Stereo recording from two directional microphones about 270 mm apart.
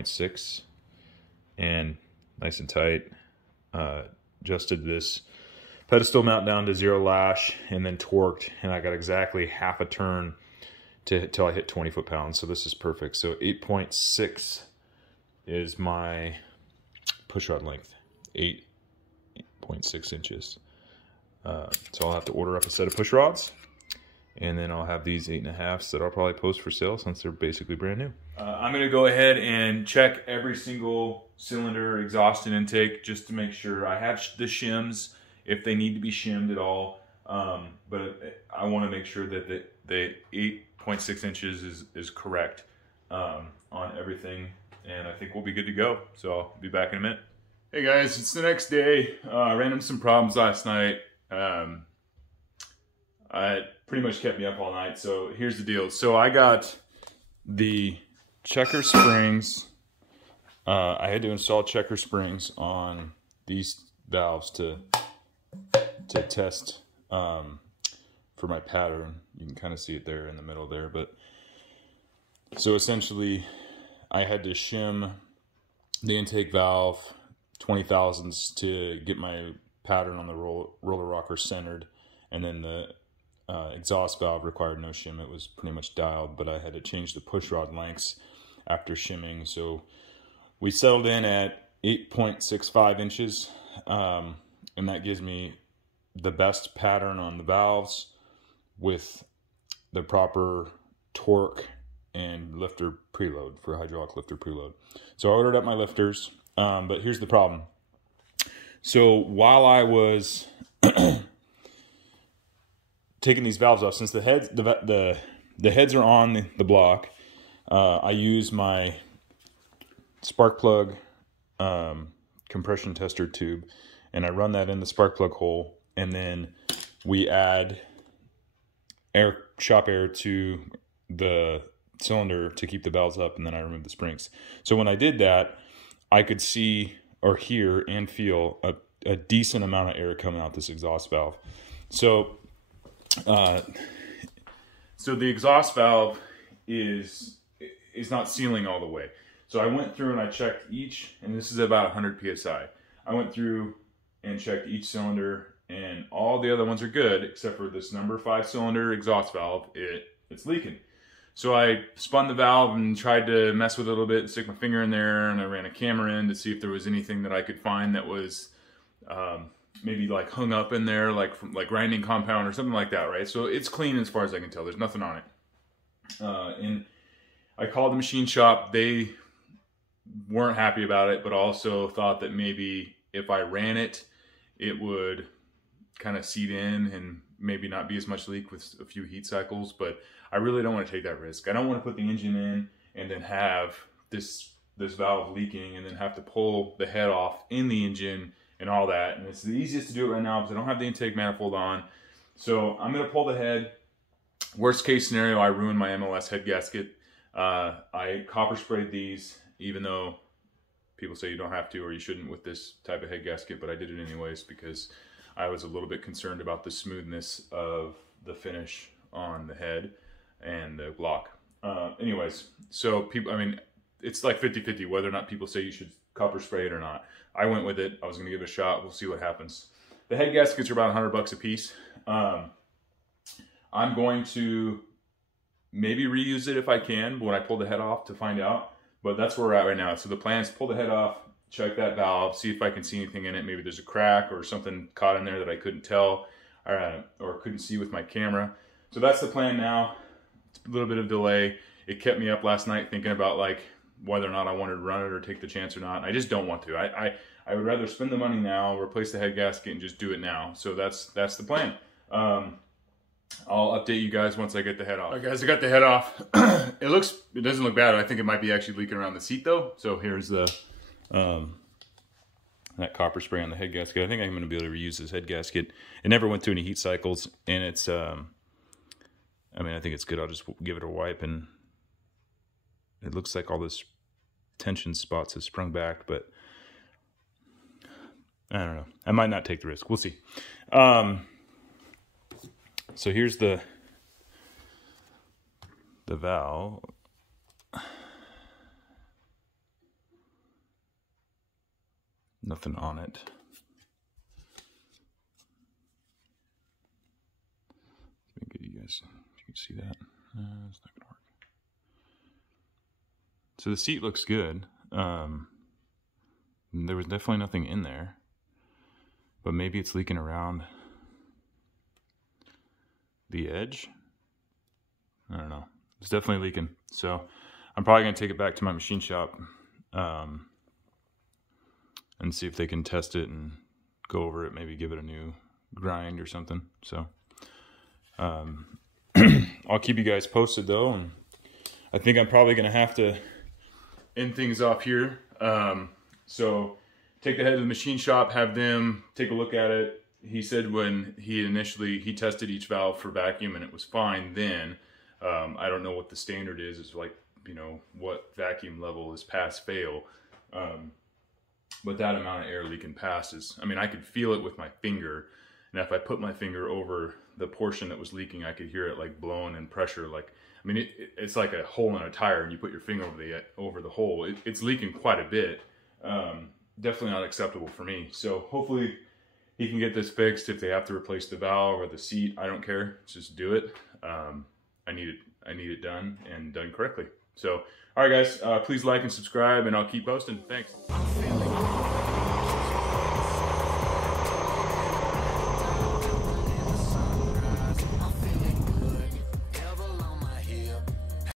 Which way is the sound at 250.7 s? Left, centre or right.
Centre.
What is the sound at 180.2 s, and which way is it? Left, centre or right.
Speech, centre.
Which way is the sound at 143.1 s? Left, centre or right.
Right.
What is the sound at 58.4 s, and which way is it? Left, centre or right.
Speech, centre.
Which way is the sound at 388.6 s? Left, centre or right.
Centre.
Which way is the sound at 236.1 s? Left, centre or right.
Centre.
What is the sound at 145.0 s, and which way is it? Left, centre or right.
Speech, centre.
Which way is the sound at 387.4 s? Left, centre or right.
Centre.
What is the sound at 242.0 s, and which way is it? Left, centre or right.
Speech, centre.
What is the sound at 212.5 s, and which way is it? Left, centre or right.
Speech, centre.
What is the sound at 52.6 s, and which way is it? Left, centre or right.
Camera, centre.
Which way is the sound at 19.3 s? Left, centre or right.
Right.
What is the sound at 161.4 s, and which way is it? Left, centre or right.
Speech, centre.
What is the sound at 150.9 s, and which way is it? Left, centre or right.
Speech, centre.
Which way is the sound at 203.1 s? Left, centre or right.
Centre.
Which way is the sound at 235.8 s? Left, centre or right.
Centre.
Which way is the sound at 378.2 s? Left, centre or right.
Centre.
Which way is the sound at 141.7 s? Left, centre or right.
Right.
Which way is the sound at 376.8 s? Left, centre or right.
Centre.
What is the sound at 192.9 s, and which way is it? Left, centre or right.
Speech, centre.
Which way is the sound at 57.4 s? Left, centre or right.
Right.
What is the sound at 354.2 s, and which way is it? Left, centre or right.
Speech, centre.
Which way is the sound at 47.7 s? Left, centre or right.
Centre.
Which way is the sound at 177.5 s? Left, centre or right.
Centre.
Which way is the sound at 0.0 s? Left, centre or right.
Centre.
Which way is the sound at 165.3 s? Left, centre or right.
Centre.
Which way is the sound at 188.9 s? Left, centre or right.
Centre.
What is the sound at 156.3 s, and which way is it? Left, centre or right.
Speech, centre.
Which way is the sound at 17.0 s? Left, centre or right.
Right.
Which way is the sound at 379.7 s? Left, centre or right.
Centre.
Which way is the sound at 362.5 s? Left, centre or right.
Centre.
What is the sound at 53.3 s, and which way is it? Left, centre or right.
Speech, centre.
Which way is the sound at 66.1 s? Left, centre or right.
Centre.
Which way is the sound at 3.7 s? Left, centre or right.
Centre.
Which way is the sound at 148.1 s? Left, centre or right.
Centre.